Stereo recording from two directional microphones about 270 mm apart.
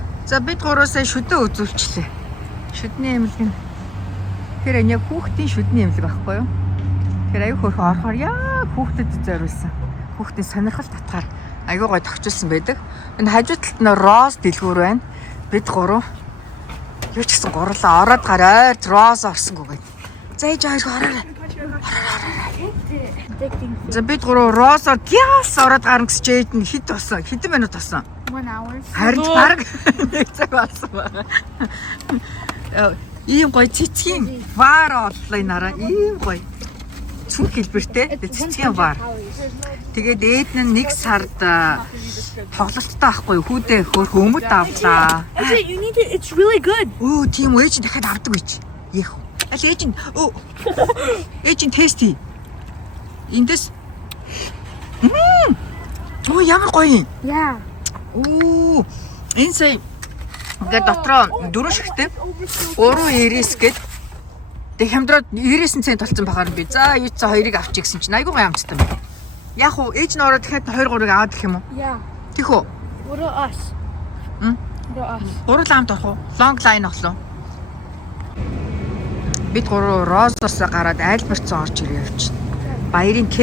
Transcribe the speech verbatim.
За бид гураасаа шүдэн үзүүлчлээ. Шүдний эмнэлэг нь тэр яг хүүхдийн шүдний эмнэлэг байхгүй юу? Тэр аюу хөрхөн орохоор яа хүүхдэд зориулсан. Хүүхдийн сонирхол татгаар аюу гой тогтчулсан байдаг. Энэ хажуу талд нь роз дэлгүүр байна. Бид гурав юу ч гэсэн гурлаа ороод гараа роз орсонгүй гээд. За ээж аяг ороо. За бид гурав розоор гяс ороод гарна гэж чийд нь хэд болсон? Хэдэн минут болсон? one hour. Харин баг нэг цаг болсон байна. Ийм гоё цэцгийн вар оллоо энэ хараа. Ийм гоё. Цүнх хэлбэртэй цэцгийн вар. Тэгээд ээд нь нэг сард тоглолттой байхгүй хүүдээ хөөх өмд авлаа. You need it. It's really good. Оо тийм ээж дахиад авдаг гэж. Ях. Аль ээж нь оо ээж нь тести. Эндээс мм оо ямар гоё юм. Яа. Оо энэ сая ингээд дотроо дөрөв шигтэй уруу ирээс гээд тэг хямдраад ирээсэн цент толцсон багаар би за юу ч хоёрыг авчих гэсэн чинь айгүй гоё амттай байна. Яг уу ээж нь ороод дахиад хоёр гурыг аваад гэх юм уу? Яа. Тих үү? Уруу аш. М? Уруу аш. Уруу ламд орох уу? Long line оглоо. Бид гурав розоос гараад айлбарцсан орж ирээ явчихна. Баярын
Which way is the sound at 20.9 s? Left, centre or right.
Centre.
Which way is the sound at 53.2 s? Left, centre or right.
Centre.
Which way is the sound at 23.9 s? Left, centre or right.
Centre.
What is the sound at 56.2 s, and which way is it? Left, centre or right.
Speech, centre.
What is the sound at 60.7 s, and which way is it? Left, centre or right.
Speech, centre.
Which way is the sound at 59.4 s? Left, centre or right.
Centre.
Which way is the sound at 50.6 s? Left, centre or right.
Centre.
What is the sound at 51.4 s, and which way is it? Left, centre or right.
Speech, left.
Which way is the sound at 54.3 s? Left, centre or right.
Left.